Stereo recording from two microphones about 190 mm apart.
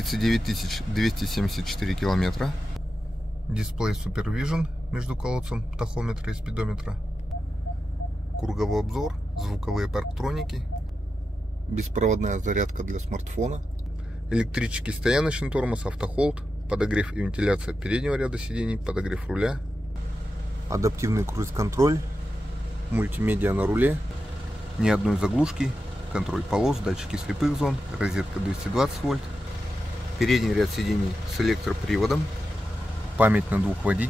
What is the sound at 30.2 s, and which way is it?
Speech, centre (ahead or behind).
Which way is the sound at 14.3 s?
5° right (ahead or behind).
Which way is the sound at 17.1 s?
5° right (ahead or behind).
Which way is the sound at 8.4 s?
Centre (ahead or behind).